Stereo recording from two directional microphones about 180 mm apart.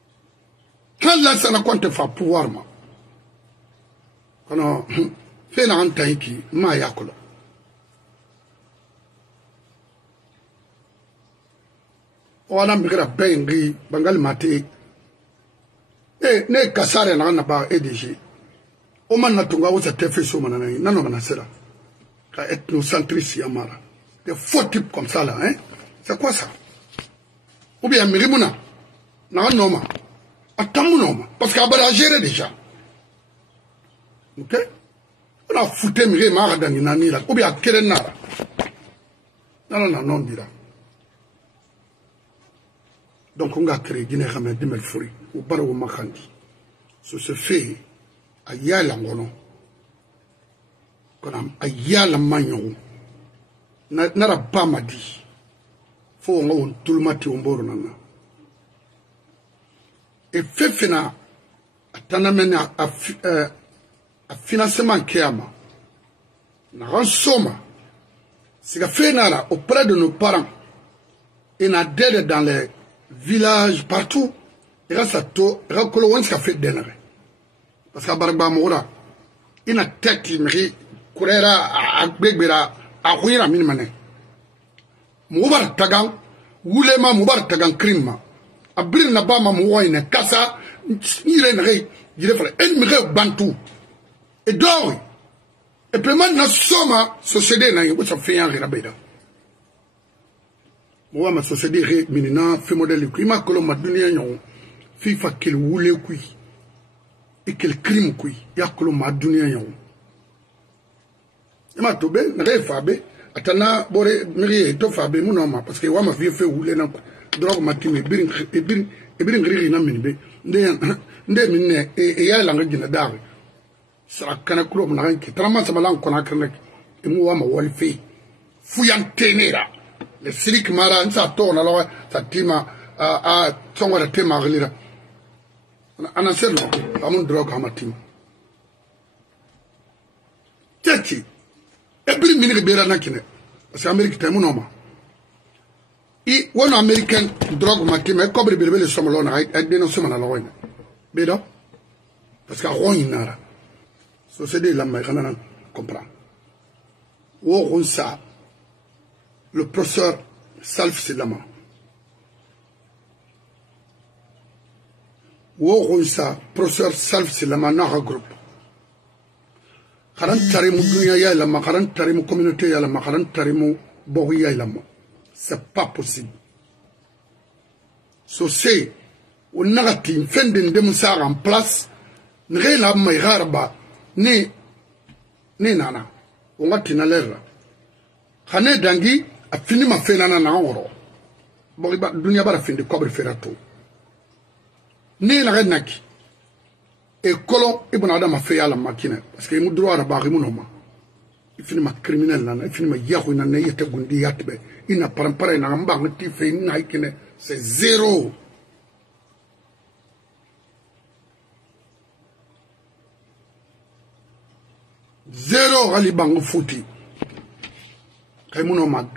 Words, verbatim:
Quand Lansana Conté fa pouvoir ma. Kono fe na anta hiki ma yakolo. Wana migra bengi bangal mate. Eh ne kasare na na ba E D G. O man na tunga usa tefe so manana nano manasera. Ka ethnocentriste amara. Des faux types comme ça là, hein? C'est quoi ça? Ou bien Mirimuna, non, non, attends, parce qu'elle a géré déjà. Ok? On a foutu Mirimara dans une année là, ou bien Kerenara. Non, non, non, non, dira. Donc on a créé Guinée-Ramé de Melfori, ou Barou Makandi. Ce se fait à Yalangono. À Yalamagnon. Nara pas m'a dit. Faut on tout le matin on bord nana. Et fait fina atanamena a a financement kiama. Na ransoma. C'est que fait nara auprès de nos parents. Et na d'aide dans les villages partout. Et là ça to, et là qu'on a fait d'énergie. Parce qu'à Barba Moura, il a tête imri, Kourera à Bégbera. A huira minimane. Moubar tagang, Wulema Moubar tagang crime. A bril na bama mouine, Kassa, Nirenre, il est enmire Bantou. Et d'or. Et puis maintenant, Soma, société n'a eu ça fait un rabeda. Moi, ma société, minina, fait modèle, crime, que l'on m'a donné un FIFA qu'il voulait, qui. Et quel crime, qui. Y'a que l'on m'a donné un ma tobe nre fabe atana bore miri to fabe munoma parce que wa ma vie fait rouler na drogue matime birin birin birin riri na minbe nde nde minne e ya la ngina dar sara kana kulo na ranki trama sabala ko na kana e mu wa ma wal fe fuyantenera le silik mara nsa to na lo satima a a tsongo da tema glira ana selo amun drogue amatima tati Every minute be rana kine. Parce que Amérique t'aime non I one American drug matime cobre be le somolo na ai dénoncer na loine. Bedo parce que ron inara. So c'est de la maïrana comprend. Wo ron ça. Le professeur Salf Sedama. Wo ron ça professeur Salf Sedama na regroupe. Karan tarimu dunia ya la makaran tarimu communauté ya la makaran tarimu bogi ya la ma. C'est pas possible. So c'est on a raté une fin de démonsar en place. N'ré la maïrarba ni ni nana. On a tina l'air. Kane dangi a fini ma fait nana na oro. Bogi ba dunia ba la fin de cobre ferato. Ni la renaki. Et colon ibn Adam a fait à la machine parce qu'il m'a droit à barrer mon homme. Il finit ma criminel là, il finit ma yahoo na neye te gundi yatbe. Il n'a pas parlé na amba ngati fait na ikine c'est zéro. Zéro ali bango fouti. Kay mon homme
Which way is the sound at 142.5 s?
Centre (ahead or behind).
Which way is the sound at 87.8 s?
10° right (ahead or behind).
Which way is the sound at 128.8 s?
10° right (ahead or behind).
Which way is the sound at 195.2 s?
10° right (ahead or behind).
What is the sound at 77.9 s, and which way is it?
A man's voice, centre (ahead or behind).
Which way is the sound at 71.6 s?
Centre (ahead or behind).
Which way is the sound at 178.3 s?
Centre (ahead or behind).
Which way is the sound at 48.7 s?
Centre (ahead or behind).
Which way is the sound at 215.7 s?
10° right (ahead or behind).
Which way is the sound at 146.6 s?
5° right (ahead or behind).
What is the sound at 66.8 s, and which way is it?
A man's voice, 5° right (ahead or behind).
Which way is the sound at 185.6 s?
Centre (ahead or behind).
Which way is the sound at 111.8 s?
Centre (ahead or behind).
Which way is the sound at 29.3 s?
5° right (ahead or behind).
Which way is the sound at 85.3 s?
10° right (ahead or behind).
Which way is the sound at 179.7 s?
10° right (ahead or behind).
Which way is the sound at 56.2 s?
5° right (ahead or behind).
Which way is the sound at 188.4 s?
5° right (ahead or behind).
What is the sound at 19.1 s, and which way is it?
A man's voice, 10° right (ahead or behind).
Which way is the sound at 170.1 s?
Centre (ahead or behind).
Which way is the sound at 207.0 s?
10° left (ahead or behind).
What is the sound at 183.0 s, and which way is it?
Speech, 10° right (ahead or behind).